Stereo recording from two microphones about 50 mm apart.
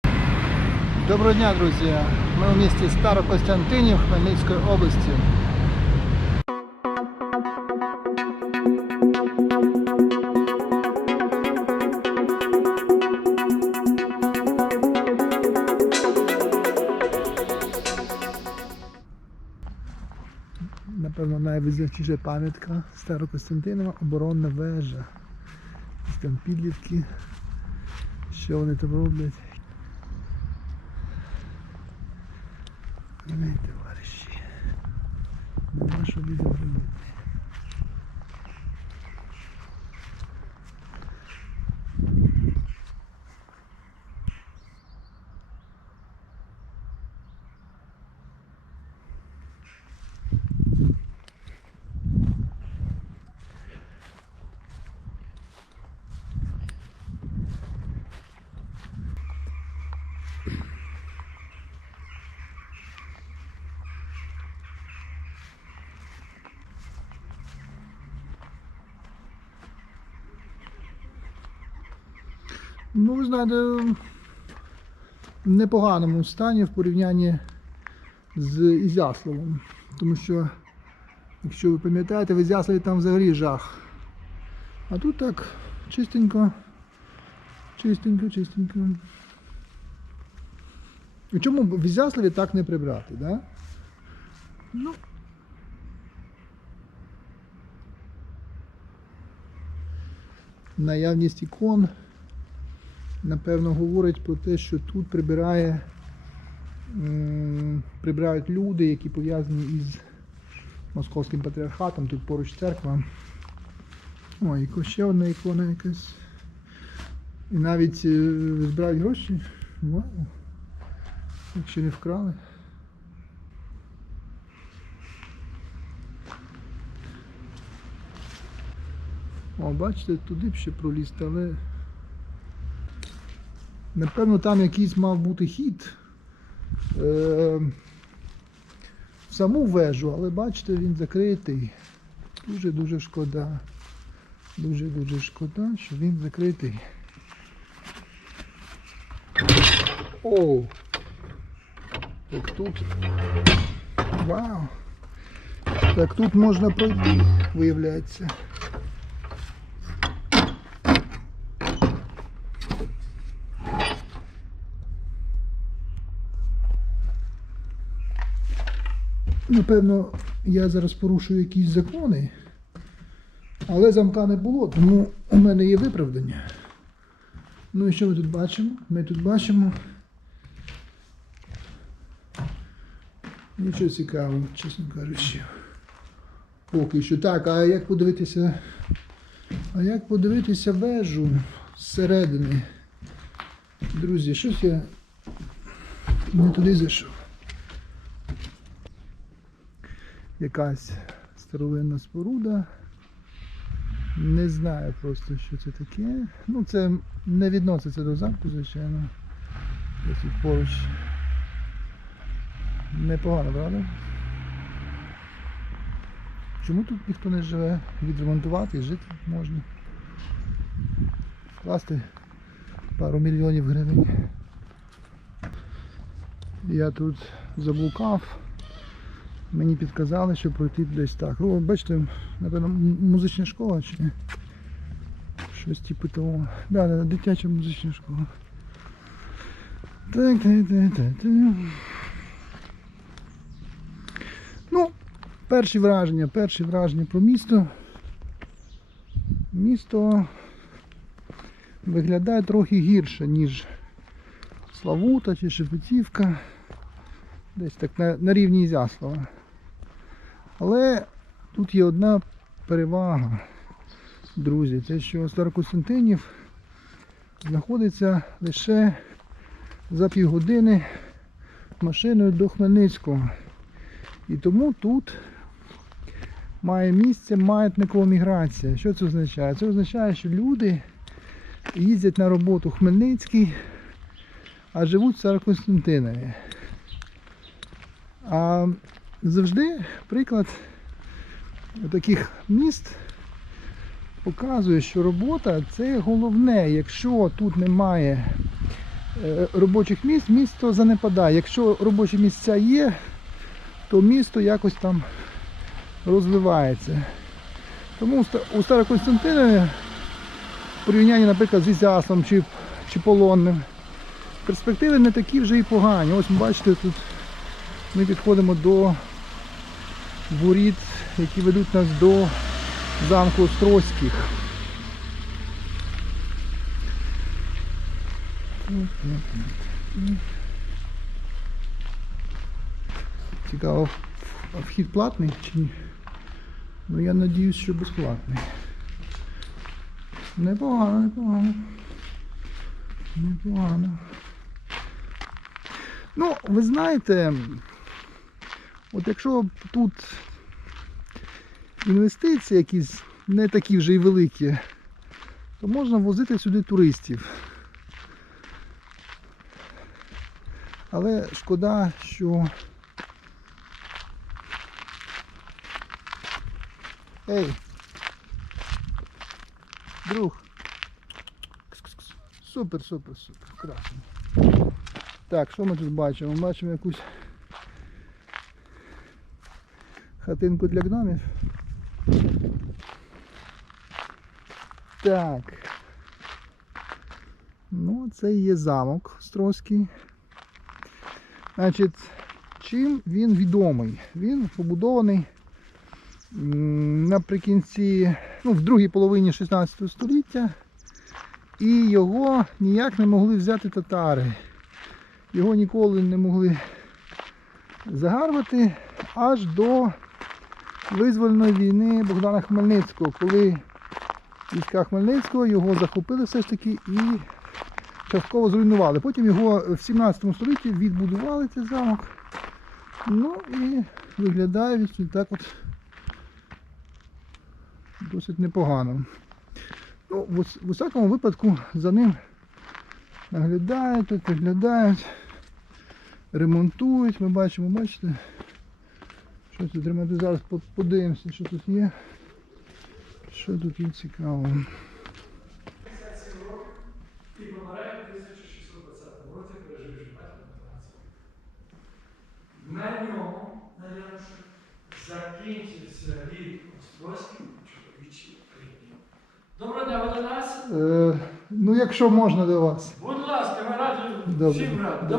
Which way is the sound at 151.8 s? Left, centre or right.
Right.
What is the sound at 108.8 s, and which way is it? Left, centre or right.
Speech, left.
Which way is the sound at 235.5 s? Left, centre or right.
Left.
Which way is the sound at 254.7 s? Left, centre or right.
Left.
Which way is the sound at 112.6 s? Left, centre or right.
Centre.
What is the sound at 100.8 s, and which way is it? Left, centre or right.
Speech, right.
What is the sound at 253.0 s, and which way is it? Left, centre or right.
Speech, centre.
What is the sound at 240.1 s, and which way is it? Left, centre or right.
Speech, left.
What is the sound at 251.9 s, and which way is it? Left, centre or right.
Speech, left.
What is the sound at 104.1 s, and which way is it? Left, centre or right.
Speech, right.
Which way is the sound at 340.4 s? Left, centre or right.
Centre.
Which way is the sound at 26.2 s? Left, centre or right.
Left.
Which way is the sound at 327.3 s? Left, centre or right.
Right.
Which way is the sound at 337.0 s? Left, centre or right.
Right.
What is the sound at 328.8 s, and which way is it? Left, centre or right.
Speech, right.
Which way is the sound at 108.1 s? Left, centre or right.
Left.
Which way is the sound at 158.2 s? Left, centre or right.
Centre.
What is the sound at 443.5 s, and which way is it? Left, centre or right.
A man's voice, centre.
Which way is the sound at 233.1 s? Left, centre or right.
Left.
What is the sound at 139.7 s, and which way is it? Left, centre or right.
Speech, left.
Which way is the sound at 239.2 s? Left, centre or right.
Left.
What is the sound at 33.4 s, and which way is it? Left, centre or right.
Whispering, left.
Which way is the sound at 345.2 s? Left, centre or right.
Centre.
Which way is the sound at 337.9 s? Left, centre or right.
Centre.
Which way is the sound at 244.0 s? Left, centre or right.
Centre.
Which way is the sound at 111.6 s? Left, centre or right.
Centre.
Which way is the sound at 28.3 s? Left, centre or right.
Left.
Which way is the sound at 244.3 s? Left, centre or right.
Left.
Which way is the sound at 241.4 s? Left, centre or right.
Centre.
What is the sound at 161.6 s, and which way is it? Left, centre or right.
Door, right.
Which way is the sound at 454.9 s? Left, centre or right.
Centre.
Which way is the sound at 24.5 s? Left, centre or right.
Left.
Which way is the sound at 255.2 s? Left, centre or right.
Left.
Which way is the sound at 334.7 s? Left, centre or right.
Left.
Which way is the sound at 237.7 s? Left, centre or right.
Right.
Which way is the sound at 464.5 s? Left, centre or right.
Centre.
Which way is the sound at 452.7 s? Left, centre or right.
Right.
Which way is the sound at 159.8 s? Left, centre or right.
Right.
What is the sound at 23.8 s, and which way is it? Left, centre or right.
Speech, centre.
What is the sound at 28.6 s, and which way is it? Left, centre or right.
Speech, left.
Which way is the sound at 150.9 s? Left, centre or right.
Right.